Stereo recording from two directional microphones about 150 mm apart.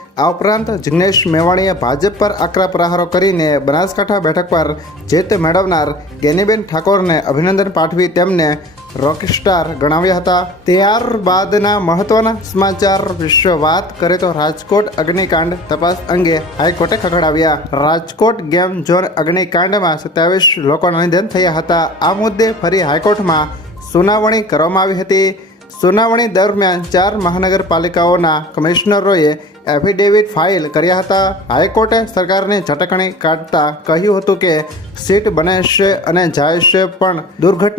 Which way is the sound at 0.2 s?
25° left (ahead or behind).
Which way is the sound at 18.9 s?
25° left (ahead or behind).